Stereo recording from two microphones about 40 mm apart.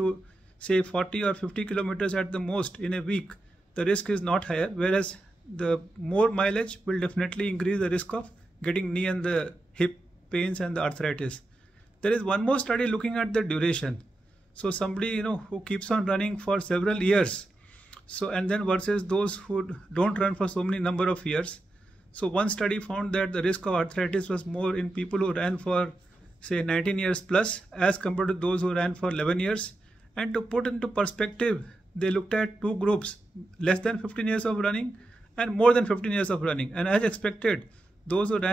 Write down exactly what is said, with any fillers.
to say forty or fifty kilometers at the most in a week, the risk is not higher, whereas the more mileage will definitely increase the risk of getting knee and the hip pains and the arthritis. There is one more study looking at the duration. So somebody, you know, who keeps on running for several years, so and then versus those who don't run for so many number of years. So one study found that the risk of arthritis was more in people who ran for say nineteen years plus as compared to those who ran for eleven years. And to put into perspective, they looked at two groups, less than fifteen years of running and more than fifteen years of running. And as expected, those who ran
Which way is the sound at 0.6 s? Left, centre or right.
Left.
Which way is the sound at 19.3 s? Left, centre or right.
Left.